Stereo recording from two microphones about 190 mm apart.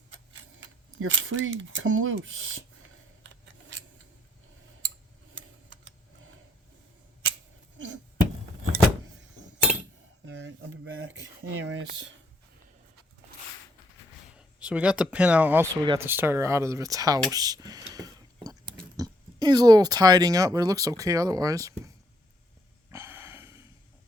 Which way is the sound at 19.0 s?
20° right (ahead or behind).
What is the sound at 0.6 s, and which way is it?
Speech, 75° right (ahead or behind).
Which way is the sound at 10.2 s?
70° right (ahead or behind).